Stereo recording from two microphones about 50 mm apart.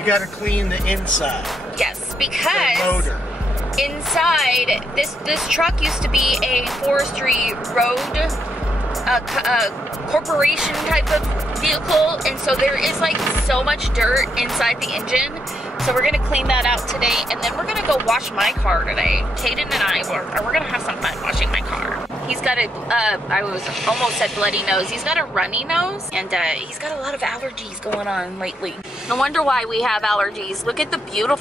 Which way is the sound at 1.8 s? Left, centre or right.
Centre.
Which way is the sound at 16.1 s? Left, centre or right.
Centre.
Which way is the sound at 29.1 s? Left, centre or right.
Centre.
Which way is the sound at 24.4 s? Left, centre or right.
Centre.